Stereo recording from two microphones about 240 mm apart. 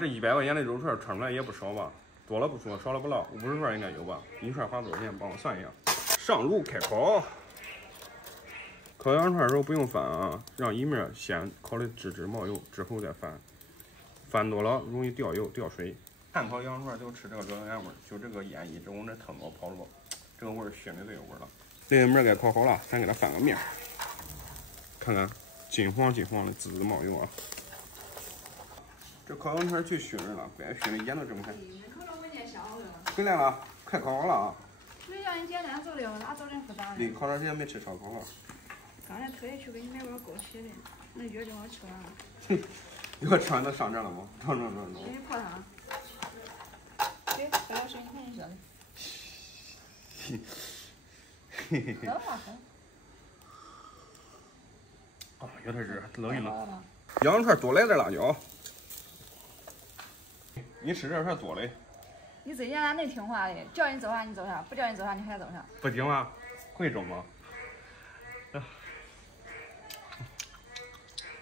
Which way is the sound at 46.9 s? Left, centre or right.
Centre.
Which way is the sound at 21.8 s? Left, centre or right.
Left.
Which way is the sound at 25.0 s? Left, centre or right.
Left.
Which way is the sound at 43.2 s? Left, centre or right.
Centre.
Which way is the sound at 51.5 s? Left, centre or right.
Centre.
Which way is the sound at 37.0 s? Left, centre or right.
Centre.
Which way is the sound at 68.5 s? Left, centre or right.
Centre.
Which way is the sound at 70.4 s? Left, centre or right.
Centre.